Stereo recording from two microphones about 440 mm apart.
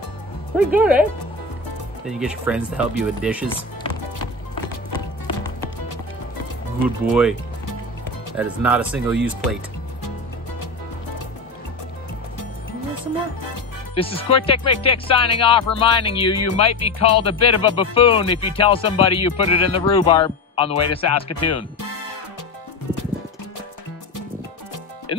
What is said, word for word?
Pretty good, eh? Then you get your friends to help you with dishes. Good boy. That is not a single-use plate. Some more? This is Quick Dick McDick signing off, reminding you you might be called a bit of a buffoon if you tell somebody you put it in the rhubarb on the way to Saskatoon. Isn't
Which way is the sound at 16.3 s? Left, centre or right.
Left.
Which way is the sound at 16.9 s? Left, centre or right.
Centre.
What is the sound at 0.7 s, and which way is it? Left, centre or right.
Speech, centre.